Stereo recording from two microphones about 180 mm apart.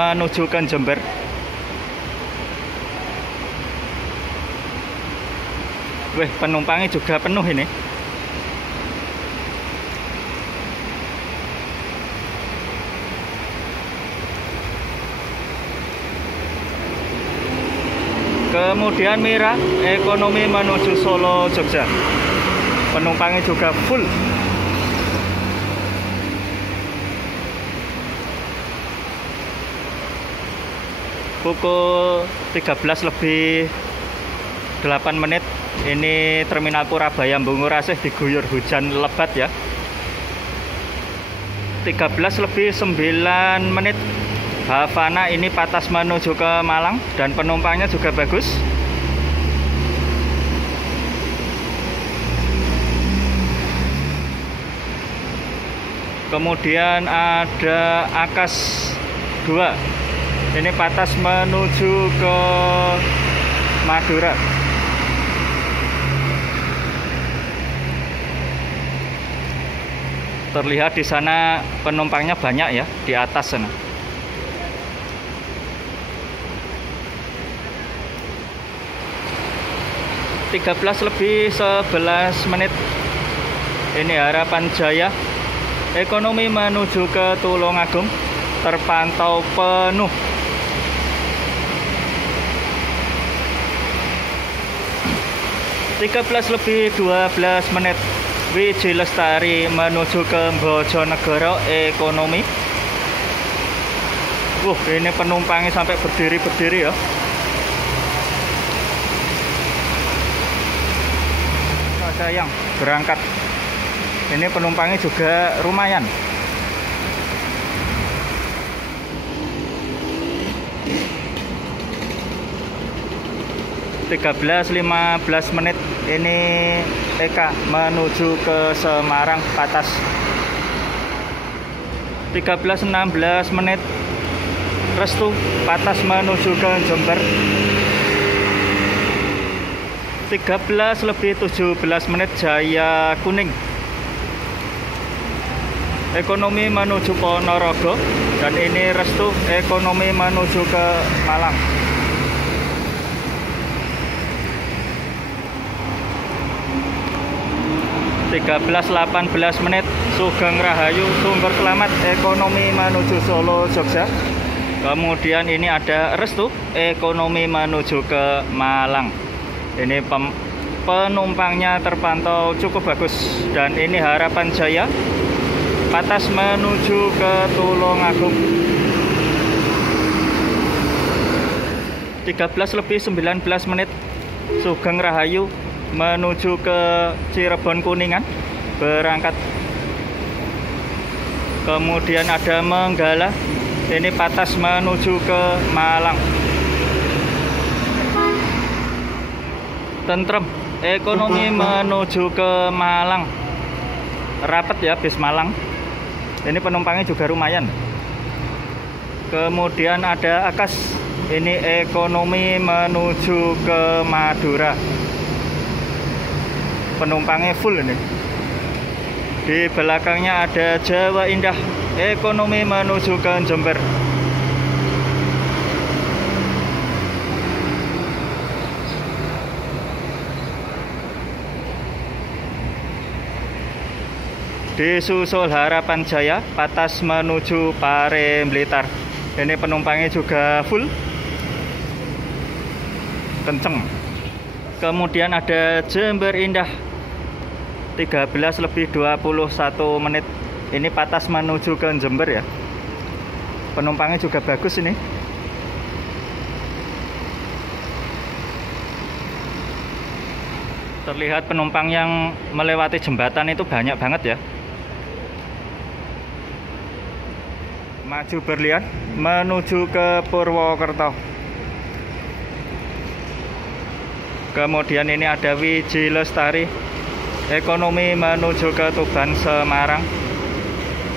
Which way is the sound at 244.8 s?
5° left (ahead or behind).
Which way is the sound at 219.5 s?
Centre (ahead or behind).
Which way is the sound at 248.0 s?
10° left (ahead or behind).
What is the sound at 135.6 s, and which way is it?
Speech, 5° left (ahead or behind).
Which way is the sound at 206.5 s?
10° left (ahead or behind).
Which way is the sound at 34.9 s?
Centre (ahead or behind).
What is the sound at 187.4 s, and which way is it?
Speech, 10° left (ahead or behind).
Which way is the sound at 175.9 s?
Centre (ahead or behind).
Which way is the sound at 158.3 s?
Centre (ahead or behind).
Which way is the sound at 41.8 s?
Centre (ahead or behind).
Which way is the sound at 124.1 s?
5° left (ahead or behind).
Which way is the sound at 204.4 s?
10° left (ahead or behind).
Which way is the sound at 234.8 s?
Centre (ahead or behind).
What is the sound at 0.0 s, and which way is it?
Speech, centre (ahead or behind).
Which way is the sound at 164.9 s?
Centre (ahead or behind).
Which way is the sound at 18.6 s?
Centre (ahead or behind).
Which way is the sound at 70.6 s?
5° left (ahead or behind).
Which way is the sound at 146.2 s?
5° left (ahead or behind).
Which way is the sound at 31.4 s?
Centre (ahead or behind).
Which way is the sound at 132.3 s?
5° right (ahead or behind).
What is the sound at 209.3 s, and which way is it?
Speech, 10° left (ahead or behind).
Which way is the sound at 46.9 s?
5° left (ahead or behind).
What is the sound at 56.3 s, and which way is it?
Speech, centre (ahead or behind).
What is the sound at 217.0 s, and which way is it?
Speech, 15° left (ahead or behind).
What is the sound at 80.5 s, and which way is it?
Speech, centre (ahead or behind).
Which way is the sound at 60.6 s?
5° left (ahead or behind).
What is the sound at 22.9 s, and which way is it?
Speech, 10° left (ahead or behind).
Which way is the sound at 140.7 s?
Centre (ahead or behind).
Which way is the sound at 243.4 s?
10° left (ahead or behind).